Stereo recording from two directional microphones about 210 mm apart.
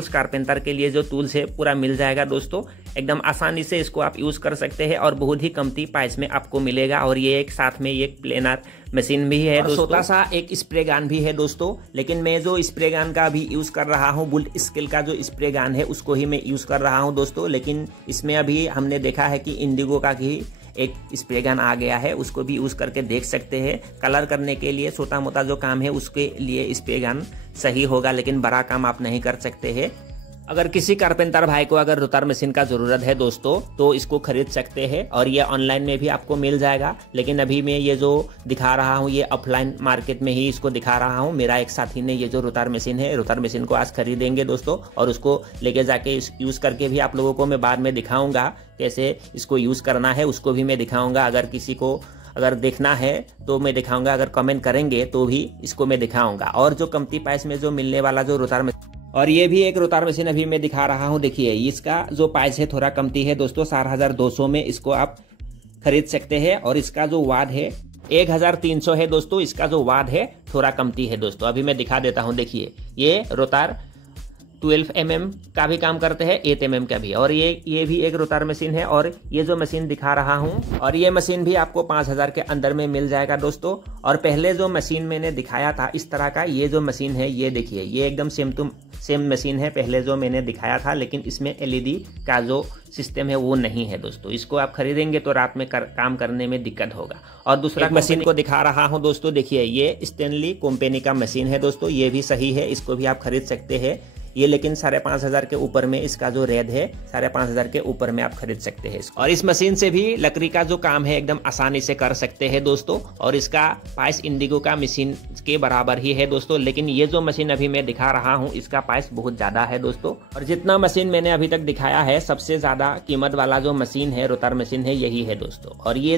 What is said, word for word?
Carpenter के लिए जो टूल्स है पूरा मिल जाएगा दोस्तों। एकदम आसानी से इसको आप यूज कर सकते हैं और बहुत ही कमती प्राइस में आपको मिलेगा। और ये एक साथ में ये प्लेनर मशीन भी है दोस्तों, छोटा सा एक स्प्रे गन भी है दोस्तों। लेकिन मैं जो स्प्रे गन का भी यूज कर रहा हूँ, बुल्ट स्केल का जो स्प्रे गन है उसको ही मैं यूज कर रहा हूँ दोस्तों। लेकिन इसमें अभी हमने देखा है कि इंडिगो का ही एक स्प्रे गन आ गया है, उसको भी यूज करके देख सकते हैं। कलर करने के लिए छोटा मोटा जो काम है उसके लिए स्प्रे गन सही होगा, लेकिन बड़ा काम आप नहीं कर सकते हैं। अगर किसी कारपेंटर भाई को अगर रोटर मशीन का जरूरत है दोस्तों तो इसको खरीद सकते हैं और ये ऑनलाइन में भी आपको मिल जाएगा। लेकिन अभी मैं ये जो दिखा रहा हूँ ये ऑफलाइन मार्केट में ही इसको दिखा रहा हूँ। मेरा एक साथी ने ये जो रोटर मशीन है, रोटर मशीन को आज खरीदेंगे दोस्तों और उसको लेके जाके यूज करके भी आप लोगों को मैं बाद में दिखाऊंगा कैसे इसको यूज करना है, उसको भी मैं दिखाऊंगा। अगर किसी को अगर देखना है तो मैं दिखाऊंगा, अगर कमेंट करेंगे तो भी इसको मैं दिखाऊंगा। और जो कमती प्राइस में जो मिलने वाला जो रोटर मशीन, और ये भी एक रोटर मशीन अभी मैं दिखा रहा हूँ। देखिए इसका जो प्राइस है थोड़ा कमती है दोस्तों, चार हजार दो सौ में इसको आप खरीद सकते हैं। और इसका जो वाट है एक हजार तीन सौ है दोस्तों, इसका जो वाट है थोड़ा कमती है दोस्तों। अभी मैं दिखा देता हूँ। देखिए ये रोटर ट्वेल्व एम एम का भी काम करते हैं, एट एम एम का भी। और ये ये भी एक रोटर मशीन है। और ये जो मशीन दिखा रहा हूँ, और ये मशीन भी आपको पाँच हजार के अंदर में मिल जाएगा दोस्तों। और पहले जो मशीन मैंने दिखाया था इस तरह का, ये जो मशीन है ये देखिए ये एकदम सेम टू सेम मशीन है पहले जो मैंने दिखाया था। लेकिन इसमें एल ई डी का जो सिस्टम है वो नहीं है दोस्तों। इसको आप खरीदेंगे तो रात में कर, काम करने में दिक्कत होगा। और दूसरा मशीन को दिखा रहा हूँ दोस्तों, देखिए ये स्टेनली कंपनी का मशीन है दोस्तों, ये भी सही है, इसको भी आप खरीद सकते हैं। ये लेकिन साढ़े पाँच हजार के ऊपर में इसका जो रेट है, साढ़े पाँच हजार के ऊपर में आप खरीद सकते हैं। और इस मशीन से भी लकड़ी का जो काम है एकदम आसानी से कर सकते हैं दोस्तों। और इसका प्राइस इंडिगो का मशीन के बराबर ही है दोस्तों। लेकिन ये जो मशीन अभी मैं दिखा रहा हूँ इसका प्राइस बहुत ज्यादा है दोस्तों। और जितना मशीन मैंने अभी तक दिखाया है सबसे ज्यादा कीमत वाला जो मशीन है रोटर मशीन है यही है दोस्तों। और ये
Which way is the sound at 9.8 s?
40° right (ahead or behind).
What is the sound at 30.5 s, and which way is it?
Speech, 40° right (ahead or behind).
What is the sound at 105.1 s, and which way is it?
Speech, 25° right (ahead or behind).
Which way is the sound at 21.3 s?
20° right (ahead or behind).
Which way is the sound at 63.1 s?
30° right (ahead or behind).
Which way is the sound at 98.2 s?
40° right (ahead or behind).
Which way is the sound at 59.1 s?
35° right (ahead or behind).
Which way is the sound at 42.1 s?
30° right (ahead or behind).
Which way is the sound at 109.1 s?
40° right (ahead or behind).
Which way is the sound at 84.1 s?
20° right (ahead or behind).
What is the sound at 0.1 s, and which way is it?
Speech, 10° right (ahead or behind).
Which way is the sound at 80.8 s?
25° right (ahead or behind).